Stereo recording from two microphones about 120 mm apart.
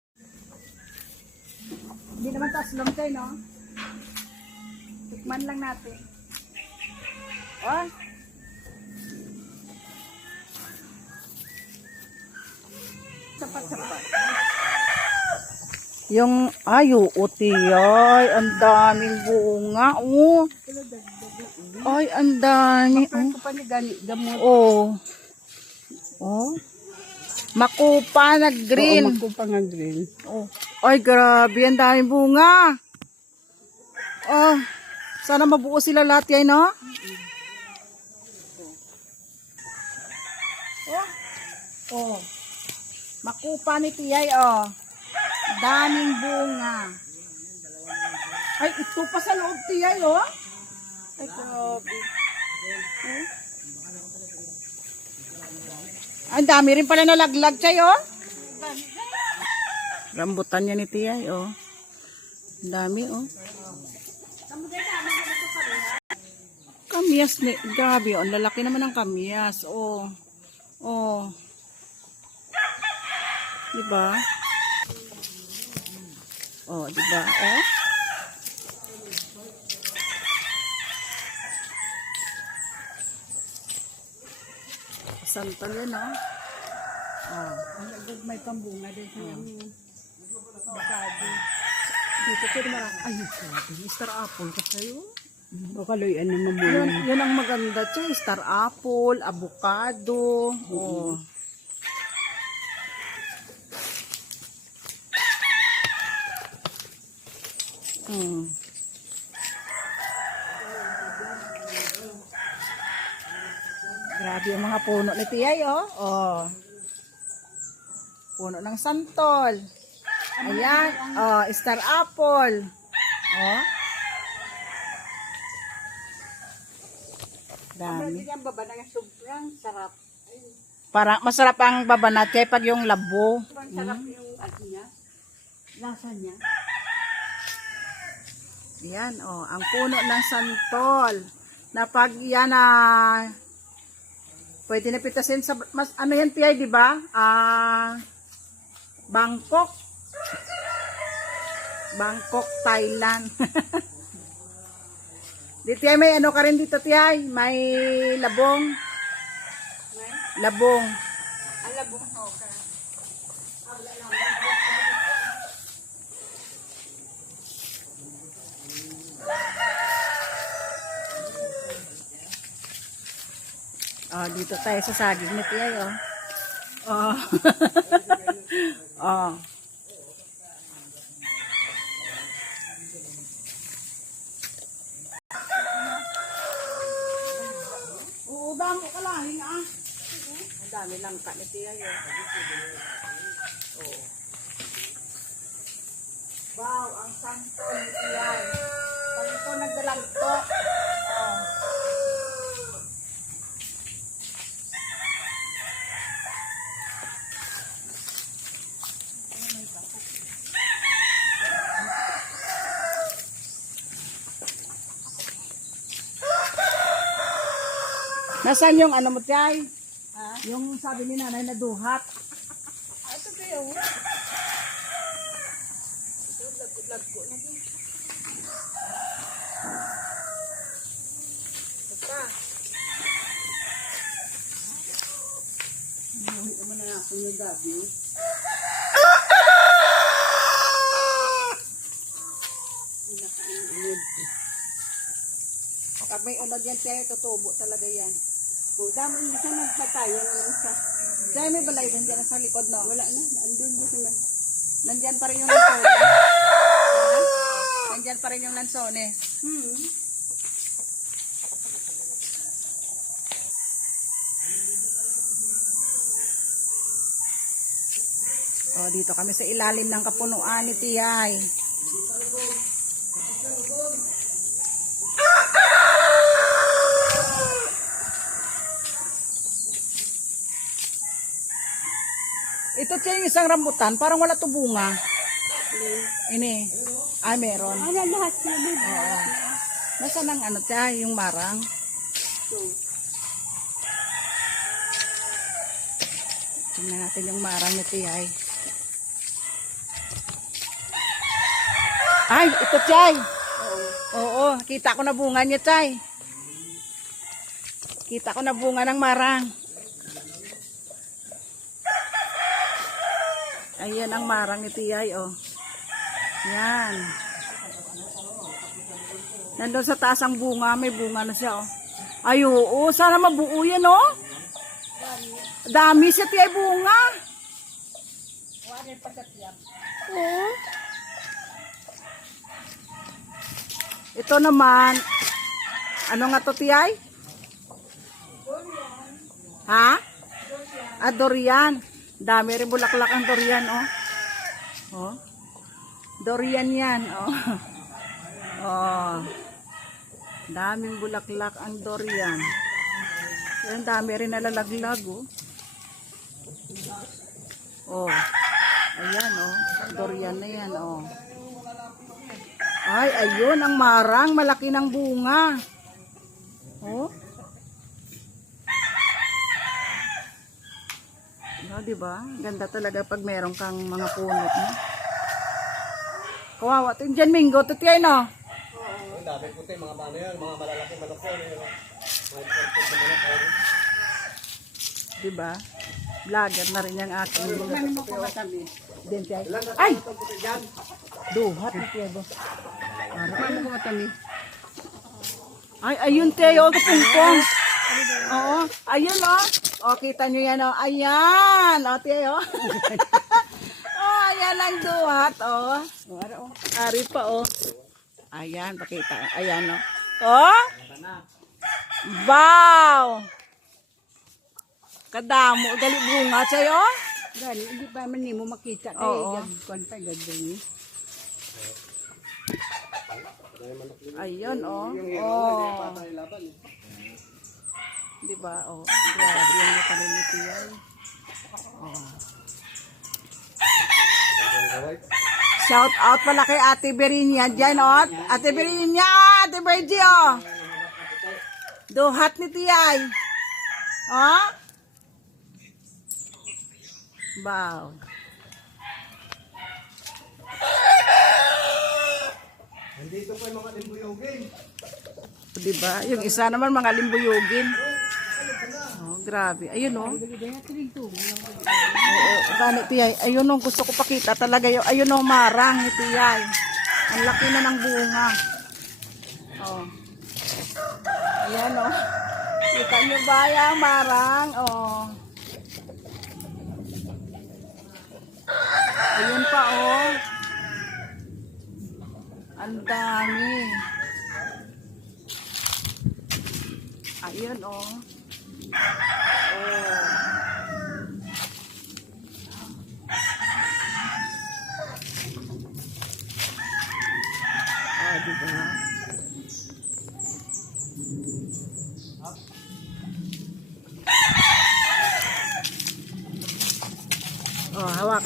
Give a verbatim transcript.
Hindi naman taas lang tayo, no? Tikman lang natin. Oh! Sapat-sapat. Yung, ay, uti, ay, ang daming bunga, oh. Ay, ang dami. Oh. Oh. Makupa na green. Oo, makupa nga green. Oh. Ay, grabe, ang daming bunga. Oh. Sana mabuo sila lahat yan, no? Oh. Oh. Makupa ni Tiyay, oh. Daming bunga. Ay, ito pa sa loob, Tiyay, oh. Ay, grabe. Oh. Ang dami rin pala nalaglag sa'yo. Rambutan niya ni Tiyay, oh. Ang dami, oh. Kamyas ni, grabe, oh. Ang lalaki naman ng kamyas, oh. Oh. Diba? Oh, diba? Oh. Santol yun, oh. Oh. May pambunga din sa yung bakado. Dito pero marami. Ay, Star Apple ka sa'yo. O kaloyan naman mo. Yun, yun ang maganda siya. Star Apple, avocado. Mm-hmm. Oh. Hmm. Grabe yung mga puno ni Tiyay, oh. Oh. Puno ng santol. Ayan. Oh, Star Apple. Oh. Dami. Ang baba na sobrang sarap. Parang masarap ang babanat kaya pag yung labo. Sobrang sarap hmm. yung ano niya. Lasa niya. Ayan, oh. Ang puno ng santol. Na pag yan na ah, pwede na pitasin sa, mas, ano yan, Piyay, di ba? Ah, Bangkok. Bangkok, Thailand. Di, Tiyay, may ano ka rin dito, Tiyay? May labong. May? Labong. Ah, labong, okay. Oh, dito tayo sa saging ni Tiyay, oh. Oh. Oh. Oo, damo ka lang, ah. Ang dami lang ka ni Tiyay, oh. Oh. Wow, ang santol ni Tiyay. Pag ito nagdalag to. Oh. Nasaan yung ano mo, Tiyay? Ha? Yung sabi ni nanay na duhat. Ah, ito kayo. Ito, lag-lag-ko na din. Ito pa. Buhay naman na ako yung gabi. Pag may unod yan, Tiyay, tutubo talaga yan. O, dami hindi siya nagpatayo ng isa. Diyan may balay din dyan sa likod, no? Wala na, andun dyan naman. Nandyan pa rin yung lansones. Nandyan pa rin yung lansones. Hmm. O, dito kami sa ilalim ng kapunuan ni Tiyay. Ito siya yung isang rambutan, parang wala to bunga. Ini, ay meron. Ano lahat yun? Oo. Nasaan ang ano siya, yung marang? Tingnan natin yung marang ni Tiyay. Ay, ito Chay. Oo. Oo, kita ko na bunga niya, Chay. Kita ko na bunga ng marang. Ayan ang marang ni Tiyay, oh. Yan. Nandun sa taas ang bunga, may bunga na siya, oh. Ay, oo, sana mabuo yan, oh. Dami siya, Tiyay, bunga. Oo. Ito naman, ano nga to, Tiyay? Ha? Ah, durian. Dami rin bulaklak ang durian, oh. Oh. Durian yan, oh. Oh. Daming bulaklak ang durian. Yan, dami rin nalalaglag, oh. Oh. Ayan, oh. Durian na yan, oh. Ay, ayun, ang marang. Malaki ng bunga. Oh. No, diba? Ganda talaga pag meron kang mga puno, no? Kawawa. Ito dyan, Mingo. Ito tiyan, no? Oo. Dami puti, mga paano yan. Mga malalaki manok yan. Mga puti manok yan. Diba? Vlogger na rin yung aking. Ilan mo ko matabi? Din tiyan. Ay! Duhat na tiyan, bo. Ilan mo ko matabi? Ay, ayun tiyan. O, kapungpong. Oo. Ayun, oh. O, kita nyo yan, o. Ayan. O, tiyan, o. O, ayan ang duhat, o. Ari pa, o. Ayan, pakita. Ayan, o. O. Wow. Kadamo. Gali bunga sa'yo, o. Gali, hindi pa man mo makita. Oo. Ayun, o. O. Diba? Oh, grabe yung matalim ni Tiyay. Oh. Shout out pala kay Ate Berinya dyan, oh. Ate Berinya, Ate Bergie, oh. Duhat ni Tiyay. Oh. Wow. Nandito pa yung mga limbuyugin. Diba? Yung isa naman mga limbuyugin. Oh, grabe. Ayun, oh. Oo, ganit, Tiyay. Ayun, oh. Gusto ko pakita talaga yun. Ayun, oh, marang ni Tiyay. Ang laki na ng bunga. Oh. Ayan, oh. Kita nyo ba yung marang? Oh. Ayun pa, oh. Ang dami. Ayun, oh. Oh. Ah, diba? Oh, hawakan.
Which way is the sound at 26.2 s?
15° left (ahead or behind).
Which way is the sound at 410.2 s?
5° left (ahead or behind).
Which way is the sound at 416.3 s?
Centre (ahead or behind).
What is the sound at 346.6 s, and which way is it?
Speech, 20° left (ahead or behind).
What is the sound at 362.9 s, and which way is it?
Speech, 25° left (ahead or behind).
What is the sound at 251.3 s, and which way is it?
Speech, centre (ahead or behind).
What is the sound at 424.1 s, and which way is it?
Speech, 20° left (ahead or behind).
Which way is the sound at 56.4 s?
5° right (ahead or behind).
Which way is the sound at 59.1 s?
20° right (ahead or behind).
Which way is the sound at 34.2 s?
40° left (ahead or behind).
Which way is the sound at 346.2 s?
20° left (ahead or behind).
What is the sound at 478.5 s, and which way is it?
Chicken, 35° right (ahead or behind).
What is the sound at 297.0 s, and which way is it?
Speech, 5° left (ahead or behind).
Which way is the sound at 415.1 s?
5° right (ahead or behind).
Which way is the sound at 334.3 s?
20° left (ahead or behind).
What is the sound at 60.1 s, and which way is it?
Speech, 10° left (ahead or behind).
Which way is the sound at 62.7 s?
40° left (ahead or behind).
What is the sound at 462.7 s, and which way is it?
Speech, 30° left (ahead or behind).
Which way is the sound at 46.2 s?
15° right (ahead or behind).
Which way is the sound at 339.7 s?
15° left (ahead or behind).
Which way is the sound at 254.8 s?
Centre (ahead or behind).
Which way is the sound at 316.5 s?
20° left (ahead or behind).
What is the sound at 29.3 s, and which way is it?
Speech, 30° right (ahead or behind).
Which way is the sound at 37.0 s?
Centre (ahead or behind).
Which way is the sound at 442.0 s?
20° left (ahead or behind).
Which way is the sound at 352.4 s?
5° right (ahead or behind).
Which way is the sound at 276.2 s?
10° right (ahead or behind).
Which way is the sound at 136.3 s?
Centre (ahead or behind).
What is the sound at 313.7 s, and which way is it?
Speech, 15° left (ahead or behind).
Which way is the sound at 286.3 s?
5° left (ahead or behind).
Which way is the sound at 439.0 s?
20° left (ahead or behind).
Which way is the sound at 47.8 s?
20° right (ahead or behind).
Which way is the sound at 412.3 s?
Centre (ahead or behind).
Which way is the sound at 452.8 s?
45° left (ahead or behind).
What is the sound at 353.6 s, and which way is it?
Speech, 20° left (ahead or behind).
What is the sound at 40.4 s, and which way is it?
Crowing, 20° right (ahead or behind).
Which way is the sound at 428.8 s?
45° left (ahead or behind).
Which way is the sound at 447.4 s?
15° left (ahead or behind).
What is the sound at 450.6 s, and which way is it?
Chicken, 80° left.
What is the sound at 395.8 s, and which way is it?
Chicken, 15° left (ahead or behind).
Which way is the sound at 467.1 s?
20° left (ahead or behind).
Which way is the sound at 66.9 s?
50° left (ahead or behind).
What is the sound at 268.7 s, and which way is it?
Speech, 20° left (ahead or behind).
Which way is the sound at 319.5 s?
20° left (ahead or behind).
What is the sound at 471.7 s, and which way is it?
Speech, 30° left (ahead or behind).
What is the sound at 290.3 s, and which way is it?
Speech, 5° left (ahead or behind).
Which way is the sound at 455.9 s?
5° left (ahead or behind).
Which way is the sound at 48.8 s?
20° right (ahead or behind).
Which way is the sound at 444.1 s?
25° left (ahead or behind).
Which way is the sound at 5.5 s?
20° right (ahead or behind).